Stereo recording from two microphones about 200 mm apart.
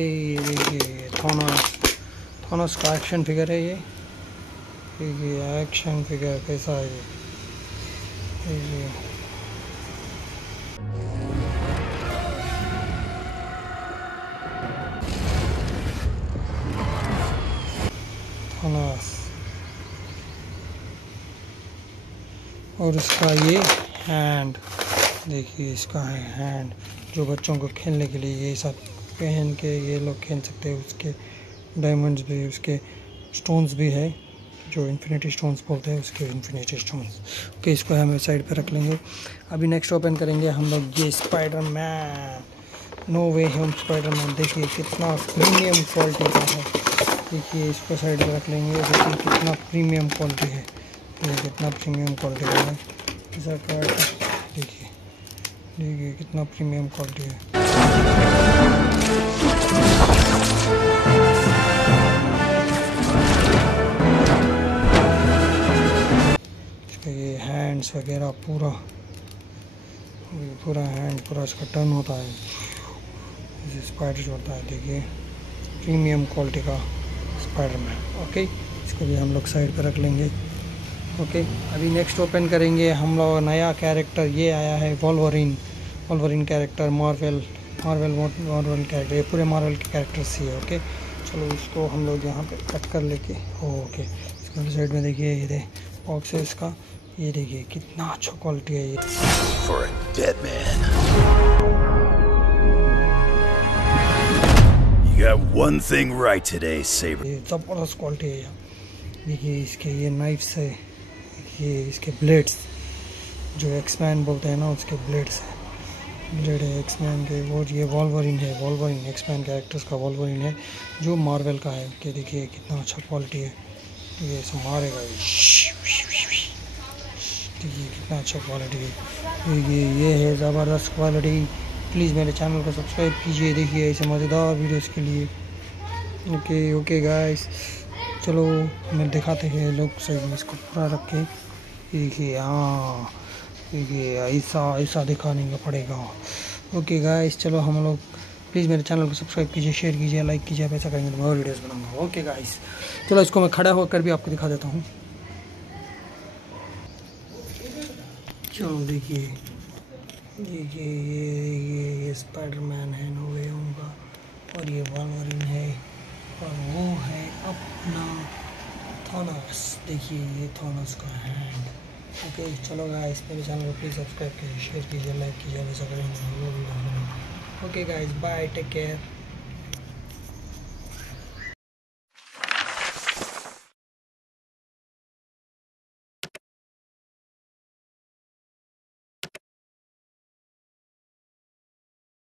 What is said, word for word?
ये देखिए थॉनस थॉनस का एक्शन फिगर है। ये ये एक्शन फिगर कैसा है ये। थॉनस और इसका ये हैंड देखिए, इसका है हैंड जो बच्चों को खेलने के लिए ये सब पहन के ये लोग खेल सकते हैं। उसके डायमंड्स भी, उसके स्टोन्स भी है जो इन्फिनिटी स्टोन्स बोलते हैं, उसके इन्फिनिटी स्टोन्स। ओके, इसको हम साइड पे रख लेंगे। अभी नेक्स्ट ओपन करेंगे हम लोग ये स्पाइडरमैन, नो वे होम स्पाइडरमैन। देखिए कितना प्रीमियम क्वालिटी का है। देखिए इसको साइड पे रख लेंगे। देखिए कितना प्रीमियम क्वालिटी है, ये कितना प्रीमियम क्वालिटी का है। ऐसा देखिए देखिए कितना प्रीमियम क्वालिटी है। इसका ये हैंड्स वगैरह पूरा पूरा हैंड पूरा इसका टर्न होता है, स्पाइडर जोड़ता है। देखिए प्रीमियम क्वालिटी का स्पाइडरमैन। ओके, इसको भी हम लोग साइड पर रख लेंगे। ओके, अभी नेक्स्ट ओपन करेंगे हम लोग नया कैरेक्टर। ये आया है Wolverine, Wolverine character, Marvel Marvel Marvel character. ये पूरे मार्वल के कैरेक्टर्स ही है। ओके, चलो इसको हम लोग यहाँ पे कट कर लेके ओके इसको साइड में देखिए ये दे बॉक्स है इसका। ये देखिए कितना अच्छा क्वालिटी है ये। For a dead man. You got one thing right today, Saber. ये जबरदस्त क्वालिटी है यार। देखिए इसके ये नाइफ्स है, ये इसके ब्लेड्स जो एक्समैन बोलते हैं ना, उसके ब्लेड्स है, ब्लेड है एक्समैन के। वो ये वोल्वरिन है, वोल्वरिन एक्समैन कैरेक्टर्स का वोल्वरिन है जो मार्वल का है। कि देखिए कितना अच्छा क्वालिटी है, ये ऐसा मारेगा, देखिए कितना अच्छा क्वालिटी है। ये ये है ज़बरदस्त क्वालिटी। प्लीज़ मेरे चैनल को सब्सक्राइब कीजिए। देखिए ऐसे मज़ेदार वीडियोस के लिए। ओके ओके गाइस, चलो मैं दिखाते हैं लोग सही इसको पूरा रख के। देखिए हाँ, देखिए ऐसा ऐसा दिखाने का पड़ेगा। ओके गाइस, चलो हम लोग प्लीज़ मेरे चैनल को सब्सक्राइब कीजिए, शेयर कीजिए, लाइक कीजिए। आप ऐसा करेंगे तो मैं और वीडियोस बनाऊंगा। ओके गाइस, चलो इसको मैं खड़ा होकर भी आपको दिखा देता हूँ। चलो देखिए देखिए ये ये ये स्पाइडरमैन है नो वे होम का, और ये वोल्वरिन है, और वो है अपना थॉनस। देखिए ये थॉनस का हैंड। ओके चलो गाइस, मेरे चैनल को प्लीज़ सब्सक्राइब कीजिए, शेयर कीजिए, लाइक कीजिए। ऐसा करेंगे। Okay guys, bye, take care.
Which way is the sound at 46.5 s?
30° left (ahead or behind).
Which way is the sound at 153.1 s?
25° left (ahead or behind).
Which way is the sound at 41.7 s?
Centre (ahead or behind).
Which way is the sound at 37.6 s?
50° right (ahead or behind).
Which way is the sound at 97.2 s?
10° right (ahead or behind).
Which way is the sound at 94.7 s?
15° left (ahead or behind).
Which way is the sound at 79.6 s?
40° left (ahead or behind).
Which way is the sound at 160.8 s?
15° right (ahead or behind).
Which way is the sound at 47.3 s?
25° left (ahead or behind).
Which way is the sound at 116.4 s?
10° right (ahead or behind).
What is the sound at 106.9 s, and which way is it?
Speech, centre (ahead or behind).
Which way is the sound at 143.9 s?
20° right (ahead or behind).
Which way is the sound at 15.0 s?
Centre (ahead or behind).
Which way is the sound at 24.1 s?
30° right (ahead or behind).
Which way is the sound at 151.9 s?
10° right (ahead or behind).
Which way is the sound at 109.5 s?
10° right (ahead or behind).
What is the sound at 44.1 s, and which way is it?
Speech, 10° left (ahead or behind).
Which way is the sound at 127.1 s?
5° right (ahead or behind).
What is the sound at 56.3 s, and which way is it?
Speech, 10° right (ahead or behind).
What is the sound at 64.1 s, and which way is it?
Music, centre (ahead or behind).